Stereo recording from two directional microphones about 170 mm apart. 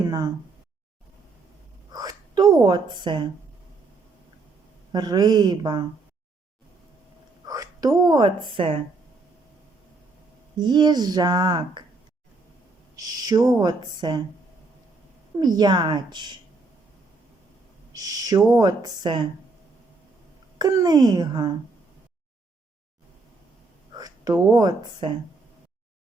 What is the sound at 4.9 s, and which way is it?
Speech, 25° right (ahead or behind).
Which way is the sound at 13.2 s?
20° right (ahead or behind).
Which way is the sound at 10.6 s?
25° right (ahead or behind).